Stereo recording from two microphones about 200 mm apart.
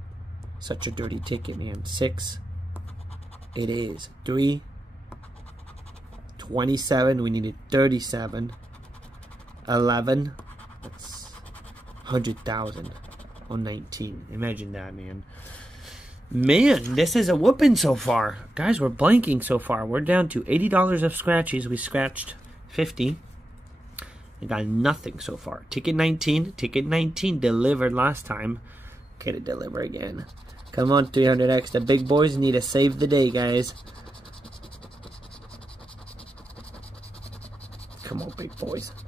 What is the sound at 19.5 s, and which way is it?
Speech, 10° right (ahead or behind).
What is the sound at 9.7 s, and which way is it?
Speech, 20° right (ahead or behind).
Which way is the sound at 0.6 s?
20° right (ahead or behind).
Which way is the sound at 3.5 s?
25° right (ahead or behind).